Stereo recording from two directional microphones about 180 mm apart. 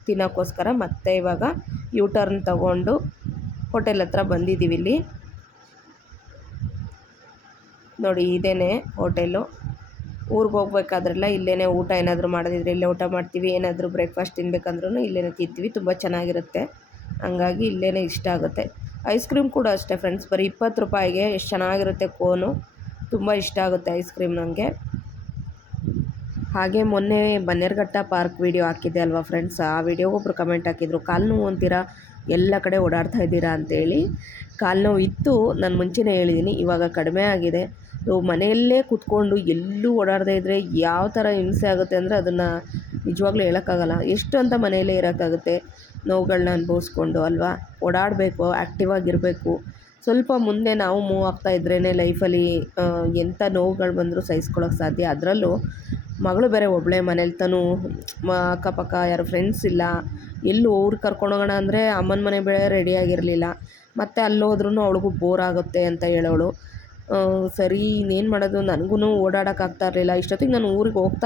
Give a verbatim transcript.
ತಿನ್ನೋಕ್ಕೋಸ್ಕರ ಮತ್ತೆ ಇವಾಗ U turn ತಗೊಂಡು ಹೋಟೆಲ್ ಹತ್ರ ಬಂದಿದ್ದೀವಿ. ಇಲ್ಲಿ ನೋಡಿ ಇದೇನೆ ಹೋಟೆಲು. ಊರಿಗೆ ಹೋಗ್ಬೇಕಾದ್ರೆಲ್ಲ ಇಲ್ಲೇ ಊಟ ಏನಾದರೂ ಮಾಡೋದಿದ್ರೆ ಇಲ್ಲೇ ಊಟ ಮಾಡ್ತೀವಿ. ಏನಾದರೂ ಬ್ರೇಕ್ಫಾಸ್ಟ್ ತಿನ್ಬೇಕಂದ್ರೂ ಇಲ್ಲೇ ತಿಂತೀವಿ. ತುಂಬ ಚೆನ್ನಾಗಿರುತ್ತೆ, ಹಂಗಾಗಿ ಇಲ್ಲೇ ಇಷ್ಟ ಆಗುತ್ತೆ. ಐಸ್ ಕ್ರೀಮ್ ಕೂಡ ಅಷ್ಟೇ ಫ್ರೆಂಡ್ಸ್, ಬರೀ ಇಪ್ಪತ್ತು ರೂಪಾಯಿಗೆ ಎಷ್ಟು ಚೆನ್ನಾಗಿರುತ್ತೆ ಕೋನು. ತುಂಬ ಇಷ್ಟ ಆಗುತ್ತೆ ಐಸ್ ಕ್ರೀಮ್ ನನಗೆ. ಹಾಗೆ ಮೊನ್ನೆ ಬನ್ನೇರುಘಟ್ಟ ಪಾರ್ಕ್ ವಿಡಿಯೋ ಹಾಕಿದ್ದೆ ಅಲ್ವಾ ಫ್ರೆಂಡ್ಸ್, ಆ ವಿಡಿಯೋಗೆ ಒಬ್ಬರು ಕಮೆಂಟ್ ಹಾಕಿದ್ರು, ಕಾಲು ನೋವು ಅಂತೀರಾ, ಎಲ್ಲ ಕಡೆ ಓಡಾಡ್ತಾ ಇದ್ದೀರಾ ಅಂತೇಳಿ. ಕಾಲು ನೋವು ಇತ್ತು, ನಾನು ಮುಂಚೆನೇ ಹೇಳಿದ್ದೀನಿ, ಇವಾಗ ಕಡಿಮೆ ಆಗಿದೆ. ಮನೆಯಲ್ಲೇ ಕೂತ್ಕೊಂಡು ಎಲ್ಲೂ ಓಡಾಡದೇ ಇದ್ದರೆ ಯಾವ ಥರ ಹಿಂಸೆ ಆಗುತ್ತೆ ಅಂದರೆ ಅದನ್ನು ನಿಜವಾಗ್ಲೂ ಹೇಳೋಕ್ಕಾಗಲ್ಲ. ಎಷ್ಟು ಅಂತ ಮನೆಯಲ್ಲೇ ಇರೋಕ್ಕಾಗುತ್ತೆ, ನೋವುಗಳನ್ನ ಅನುಭವಿಸ್ಕೊಂಡು ಅಲ್ವಾ. ಓಡಾಡಬೇಕು, ಆ್ಯಕ್ಟಿವ್ ಆಗಿರಬೇಕು. ಸ್ವಲ್ಪ ಮುಂದೆ ನಾವು ಮೂವ್ ಆಗ್ತಾ ಇದ್ರೇ ಲೈಫಲ್ಲಿ ಎಂಥ ನೋವುಗಳು ಬಂದರೂ ಸಹಿಸ್ಕೊಳ್ಳೋಕೆ ಸಾಧ್ಯ. ಅದರಲ್ಲೂ ಮಗಳು ಬೇರೆ ಒಬ್ಬಳೇ ಮನೇಲಿ, ತಾನು ಅಕ್ಕಪಕ್ಕ ಯಾರು ಫ್ರೆಂಡ್ಸ್ ಇಲ್ಲ. ಎಲ್ಲೂ ಊರಿಗೆ ಕರ್ಕೊಂಡೋಗೋಣ ಅಂದರೆ ಅಮ್ಮನ ಮನೆ ಬೇರೆ ರೆಡಿಯಾಗಿರಲಿಲ್ಲ. ಮತ್ತು ಅಲ್ಲೋದ್ರೂ ಅವಳಿಗೂ ಬೋರ್ ಆಗುತ್ತೆ ಅಂತ ಹೇಳೋಳು. ಸರಿ ಇನ್ನೇನು ಮಾಡೋದು, ನನಗೂ ಓಡಾಡೋಕ್ಕಾಗ್ತಾ ಇರಲಿಲ್ಲ. ಇಷ್ಟೊತ್ತಿಗೆ ನಾನು ಊರಿಗೆ ಹೋಗ್ತಾ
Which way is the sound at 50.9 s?
5° left (ahead or behind).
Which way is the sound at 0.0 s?
15° left (ahead or behind).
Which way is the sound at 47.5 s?
15° left (ahead or behind).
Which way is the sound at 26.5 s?
15° left (ahead or behind).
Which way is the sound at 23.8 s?
15° left (ahead or behind).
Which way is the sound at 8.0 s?
15° left (ahead or behind).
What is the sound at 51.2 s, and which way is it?
Speech, 15° left (ahead or behind).